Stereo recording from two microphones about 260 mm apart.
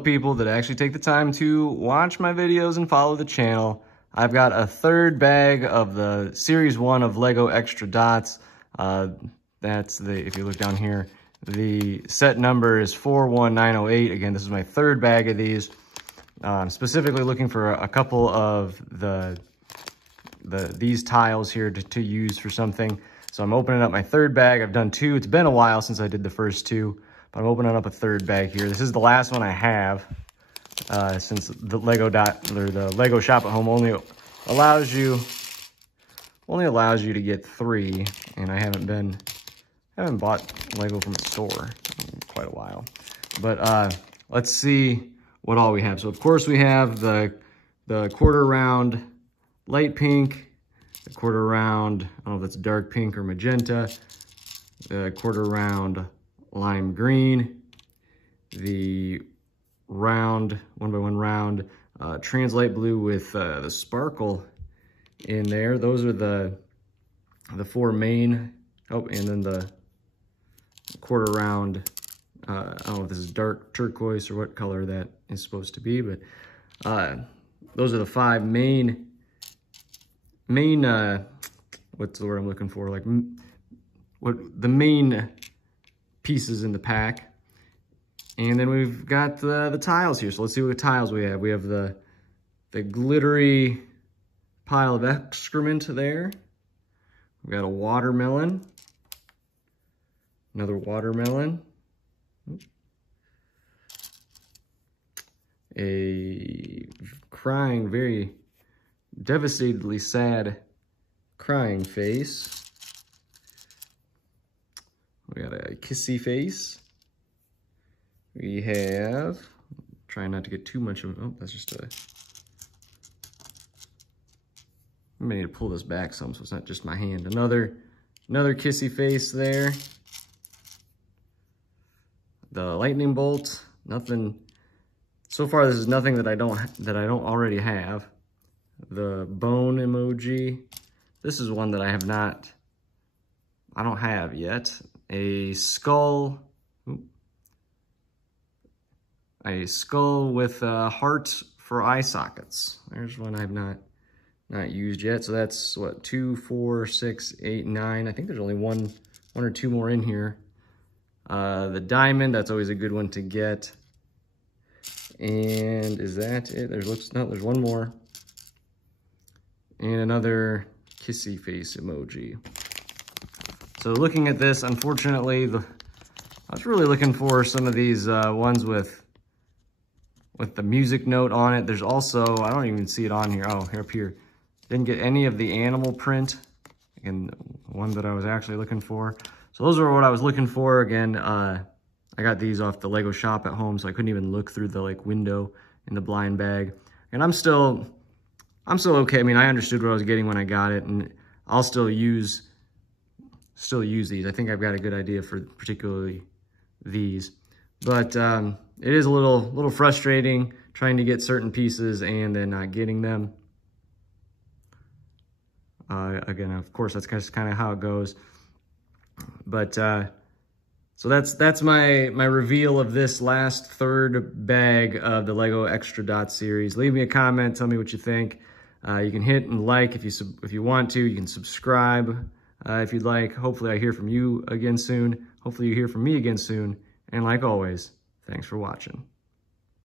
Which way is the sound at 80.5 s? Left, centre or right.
Centre.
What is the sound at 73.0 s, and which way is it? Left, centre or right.
Speech, centre.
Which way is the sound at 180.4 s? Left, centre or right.
Centre.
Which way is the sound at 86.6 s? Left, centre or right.
Centre.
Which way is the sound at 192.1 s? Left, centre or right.
Centre.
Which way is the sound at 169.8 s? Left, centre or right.
Centre.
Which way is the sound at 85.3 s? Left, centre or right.
Left.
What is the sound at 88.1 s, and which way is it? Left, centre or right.
Speech, centre.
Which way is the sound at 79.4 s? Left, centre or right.
Left.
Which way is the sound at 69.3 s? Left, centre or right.
Centre.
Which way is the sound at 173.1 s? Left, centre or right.
Centre.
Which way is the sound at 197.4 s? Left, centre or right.
Centre.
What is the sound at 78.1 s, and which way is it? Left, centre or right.
Speech, centre.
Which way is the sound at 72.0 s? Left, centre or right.
Centre.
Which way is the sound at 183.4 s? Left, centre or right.
Centre.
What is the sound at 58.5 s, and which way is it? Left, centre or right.
Speech, left.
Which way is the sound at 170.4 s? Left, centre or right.
Centre.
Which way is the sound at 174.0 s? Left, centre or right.
Centre.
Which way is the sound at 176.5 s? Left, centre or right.
Centre.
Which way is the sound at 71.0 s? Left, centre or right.
Centre.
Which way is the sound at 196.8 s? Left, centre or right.
Centre.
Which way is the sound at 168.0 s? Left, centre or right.
Centre.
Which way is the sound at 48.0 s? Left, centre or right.
Centre.